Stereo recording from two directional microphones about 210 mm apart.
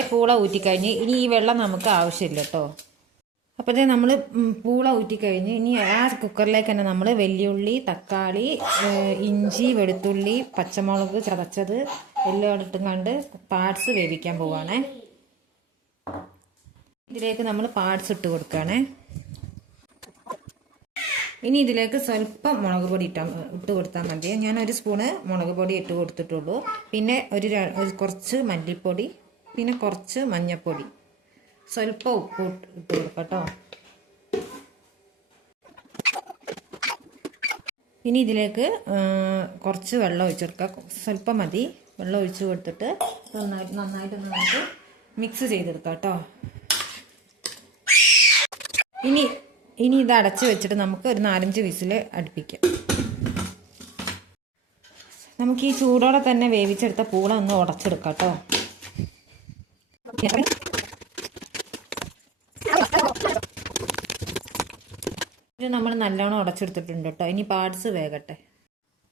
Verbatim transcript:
പൂള ഊറ്റിക്കഴിഞ്ഞ് ഇനി ഈ വെള്ളം നമുക്ക് ആവശ്യമില്ല കേട്ടോ. അപ്പോൾ ഇത് നമ്മൾ പൂള ഊറ്റിക്കഴിഞ്ഞ് ഇനി ആ കുക്കറിലേക്ക് തന്നെ നമ്മൾ വെല്ലുള്ളി, തക്കാളി, ഇഞ്ചി, വെളുത്തുള്ളി, പച്ചമുളക് ചതച്ചത് എല്ലാം ഇട്ടും കണ്ട് പാർട്സ് വേവിക്കാൻ പോവുകയാണേ. ഇതിലേക്ക് നമ്മൾ പാർട്സ് ഇട്ട് കൊടുക്കുകയാണേ. ഇനി ഇതിലേക്ക് സ്വല്പം മുളക് പൊടി ഇട്ടാൽ ഇട്ട് കൊടുത്താൽ മതി. ഞാൻ ഒരു സ്പൂണ് മുളക് പൊടി ഇട്ട് കൊടുത്തിട്ടുള്ളൂ. പിന്നെ ഒരു കുറച്ച് മല്ലിപ്പൊടി, പിന്നെ കുറച്ച് മഞ്ഞൾപ്പൊടി, സ്വല്പം ഉപ്പ് ഇട്ട് കൊടുക്കാം കേട്ടോ. ഇനി ഇതിലേക്ക് കുറച്ച് വെള്ളം ഒഴിച്ചു കൊടുക്കുക. സ്വല്പം മതി വെള്ളം ഒഴിച്ച് കൊടുത്തിട്ട് നന്നായിട്ട് നന്നായിട്ട് നമുക്ക് മിക്സ് ചെയ്തെടുക്കാം കേട്ടോ. ഇനി ഇനി ഇത് അടച്ച് വെച്ചിട്ട് നമുക്ക് ഒരു നാലഞ്ച് വിസിൽ അടുപ്പിക്കാം. നമുക്ക് ഈ ചൂടോടെ തന്നെ വേവിച്ചെടുത്ത പൂള ഒന്ന് ഉടച്ചെടുക്കാം കേട്ടോ. ഇത് നമ്മൾ നല്ലോണം ഉടച്ചെടുത്തിട്ടുണ്ട് കേട്ടോ. ഇനി പാർട്സ് വേകട്ടെ.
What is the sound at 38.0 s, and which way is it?
Speech, 35° right (ahead or behind).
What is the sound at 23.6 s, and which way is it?
Speech, 50° right (ahead or behind).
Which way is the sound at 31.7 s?
40° right (ahead or behind).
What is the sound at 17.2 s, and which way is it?
A woman's voice, 35° right (ahead or behind).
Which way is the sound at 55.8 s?
35° right (ahead or behind).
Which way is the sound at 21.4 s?
35° right (ahead or behind).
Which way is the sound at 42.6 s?
35° right (ahead or behind).